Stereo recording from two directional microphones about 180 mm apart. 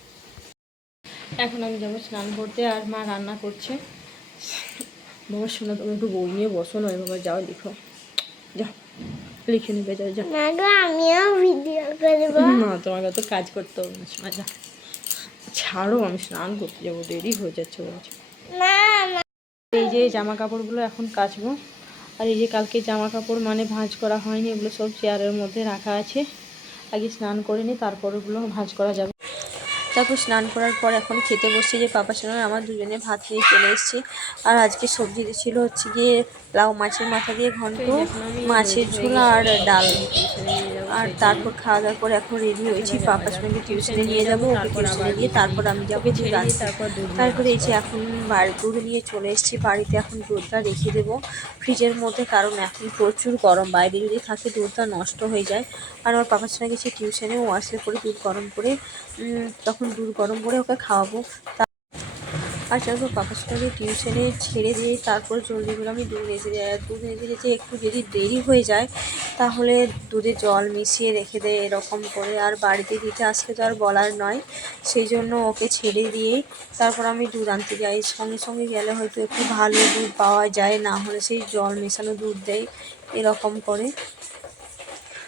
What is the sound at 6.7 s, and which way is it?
Speech, centre (ahead or behind).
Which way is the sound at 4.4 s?
5° right (ahead or behind).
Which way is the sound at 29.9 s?
25° right (ahead or behind).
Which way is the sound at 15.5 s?
Centre (ahead or behind).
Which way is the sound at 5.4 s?
Centre (ahead or behind).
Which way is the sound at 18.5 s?
10° left (ahead or behind).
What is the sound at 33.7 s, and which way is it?
A child's voice, 20° right (ahead or behind).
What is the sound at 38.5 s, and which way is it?
A child's voice, 20° right (ahead or behind).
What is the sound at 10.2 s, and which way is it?
A child's voice, 10° left (ahead or behind).